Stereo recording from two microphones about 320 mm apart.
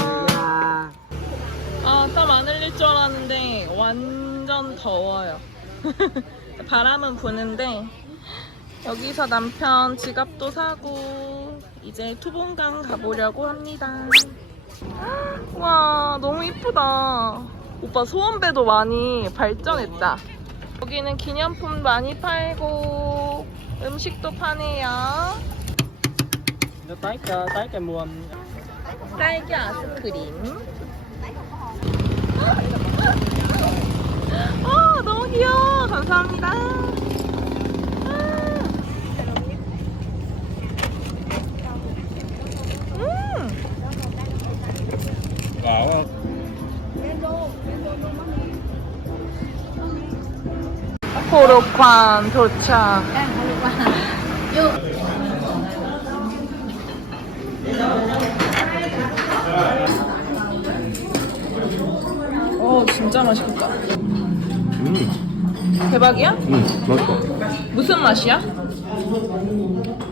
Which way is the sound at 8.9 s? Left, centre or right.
Centre.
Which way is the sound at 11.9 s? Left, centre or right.
Centre.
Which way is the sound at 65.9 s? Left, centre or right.
Centre.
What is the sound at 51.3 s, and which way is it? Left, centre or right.
Speech, centre.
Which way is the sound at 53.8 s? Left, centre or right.
Centre.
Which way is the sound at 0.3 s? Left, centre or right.
Centre.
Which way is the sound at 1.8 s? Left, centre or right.
Centre.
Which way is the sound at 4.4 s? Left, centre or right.
Centre.